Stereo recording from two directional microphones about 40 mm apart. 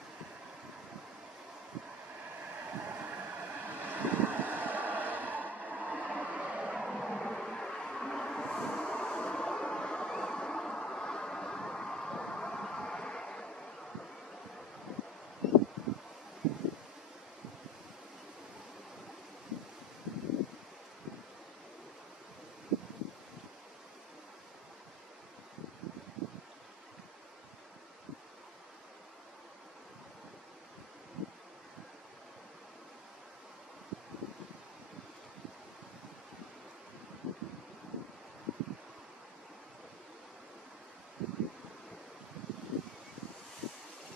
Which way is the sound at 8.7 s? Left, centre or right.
Left.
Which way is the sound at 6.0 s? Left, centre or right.
Right.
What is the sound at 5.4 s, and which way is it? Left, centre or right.
Vehicle, right.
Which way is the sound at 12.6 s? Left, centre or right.
Centre.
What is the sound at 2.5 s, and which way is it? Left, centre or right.
Vehicle, right.